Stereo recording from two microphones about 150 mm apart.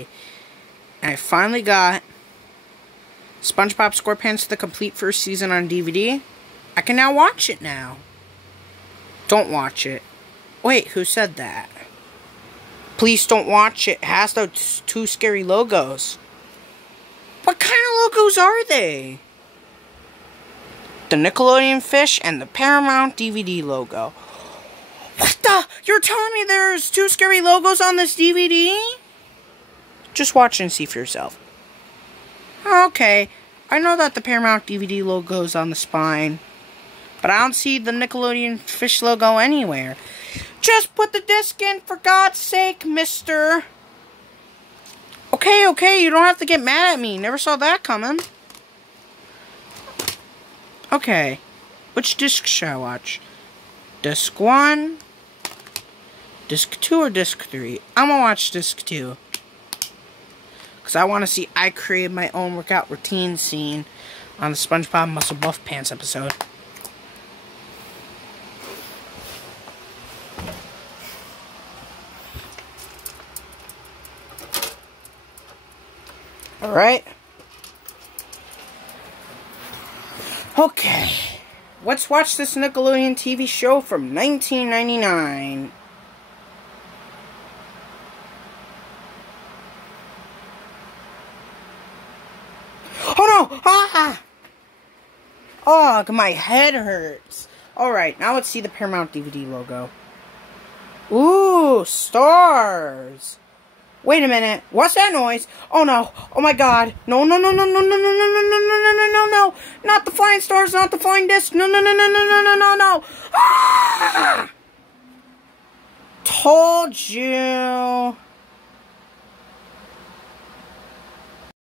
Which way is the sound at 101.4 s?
5° left (ahead or behind).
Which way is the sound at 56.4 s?
10° left (ahead or behind).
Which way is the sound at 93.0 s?
10° left (ahead or behind).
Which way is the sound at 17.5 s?
5° left (ahead or behind).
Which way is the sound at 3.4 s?
5° left (ahead or behind).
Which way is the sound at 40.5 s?
5° left (ahead or behind).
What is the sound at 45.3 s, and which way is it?
Speech, 10° left (ahead or behind).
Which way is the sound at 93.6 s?
25° left (ahead or behind).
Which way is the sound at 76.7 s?
20° left (ahead or behind).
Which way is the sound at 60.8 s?
5° left (ahead or behind).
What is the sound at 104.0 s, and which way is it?
Speech, 10° left (ahead or behind).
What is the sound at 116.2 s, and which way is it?
Speech, 15° left (ahead or behind).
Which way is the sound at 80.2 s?
15° left (ahead or behind).